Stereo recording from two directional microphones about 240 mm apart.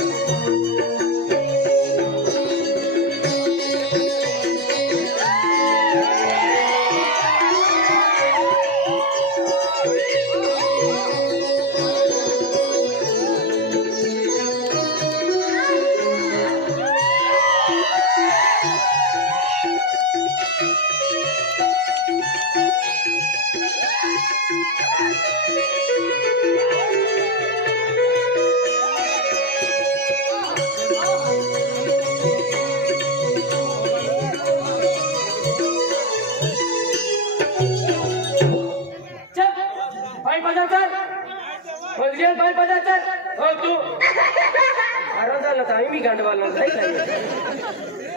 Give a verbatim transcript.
भाई पता चल ओ तू अरे चल ताई मी गांड वाला नहीं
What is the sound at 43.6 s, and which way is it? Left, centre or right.
Laughter, left.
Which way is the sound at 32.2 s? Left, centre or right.
Left.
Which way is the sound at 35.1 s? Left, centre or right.
Left.